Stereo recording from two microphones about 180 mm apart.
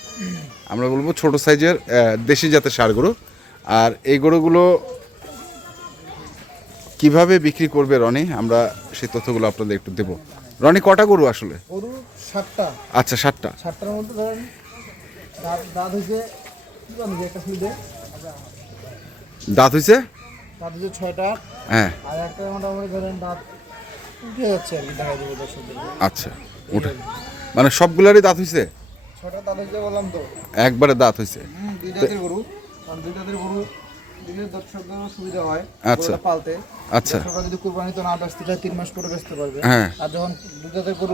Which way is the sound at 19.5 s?
Centre (ahead or behind).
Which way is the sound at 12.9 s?
Centre (ahead or behind).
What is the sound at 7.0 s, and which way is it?
Speech, centre (ahead or behind).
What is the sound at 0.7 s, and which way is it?
Speech, centre (ahead or behind).